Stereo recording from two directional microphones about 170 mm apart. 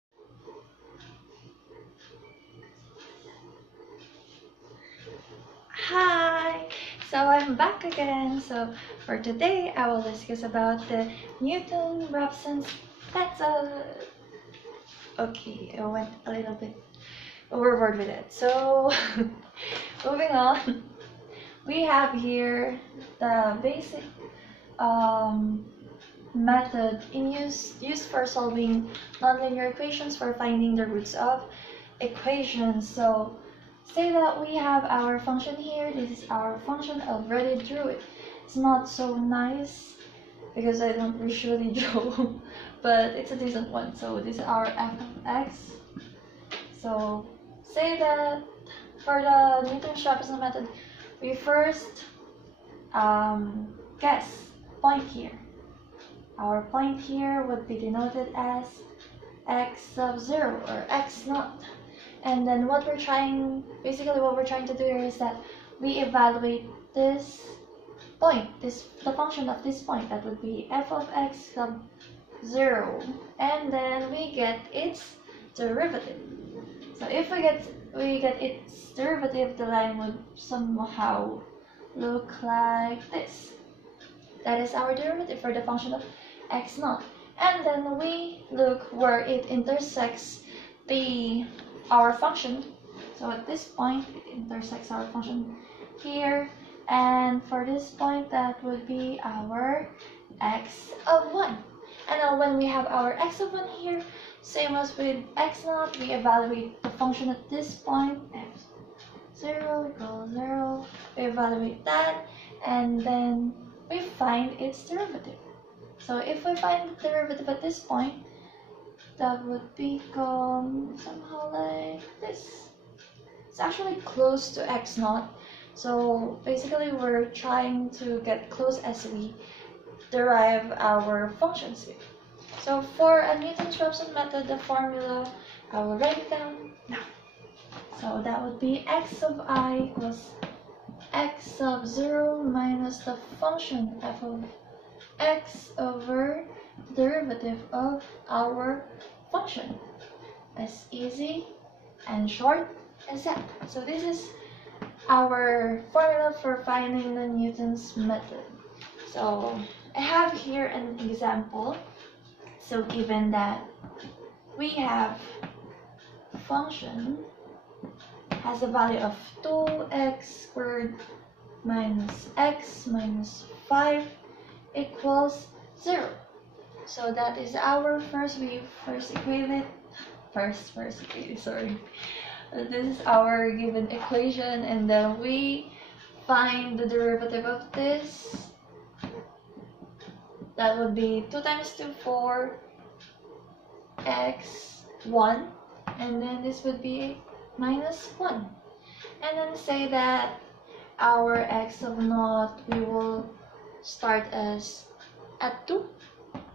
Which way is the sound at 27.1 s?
15° right (ahead or behind).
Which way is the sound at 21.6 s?
15° right (ahead or behind).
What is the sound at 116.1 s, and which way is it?
A woman's voice, 15° right (ahead or behind).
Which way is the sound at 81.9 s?
10° right (ahead or behind).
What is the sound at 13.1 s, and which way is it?
A child's voice, 15° right (ahead or behind).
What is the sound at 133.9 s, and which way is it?
A woman's voice, 25° right (ahead or behind).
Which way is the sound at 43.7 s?
15° right (ahead or behind).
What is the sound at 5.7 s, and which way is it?
Speech, 5° right (ahead or behind).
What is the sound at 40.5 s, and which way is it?
A woman's voice, 20° right (ahead or behind).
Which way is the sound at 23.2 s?
10° right (ahead or behind).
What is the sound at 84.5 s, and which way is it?
A woman's voice, 20° right (ahead or behind).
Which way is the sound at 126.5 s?
20° right (ahead or behind).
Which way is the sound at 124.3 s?
20° right (ahead or behind).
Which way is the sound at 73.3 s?
20° right (ahead or behind).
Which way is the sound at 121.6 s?
15° right (ahead or behind).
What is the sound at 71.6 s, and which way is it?
Speech, 10° right (ahead or behind).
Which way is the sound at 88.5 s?
15° right (ahead or behind).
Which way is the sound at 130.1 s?
20° right (ahead or behind).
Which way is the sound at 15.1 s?
5° right (ahead or behind).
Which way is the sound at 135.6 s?
20° right (ahead or behind).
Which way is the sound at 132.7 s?
25° right (ahead or behind).